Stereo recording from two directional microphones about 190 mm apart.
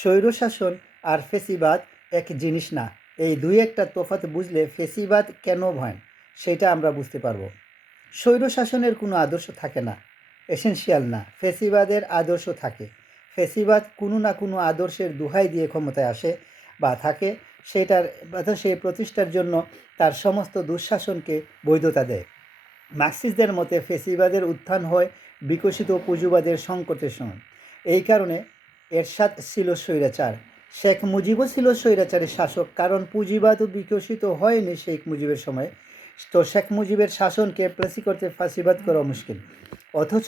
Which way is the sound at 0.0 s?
20° left (ahead or behind).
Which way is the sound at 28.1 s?
20° left (ahead or behind).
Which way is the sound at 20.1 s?
20° left (ahead or behind).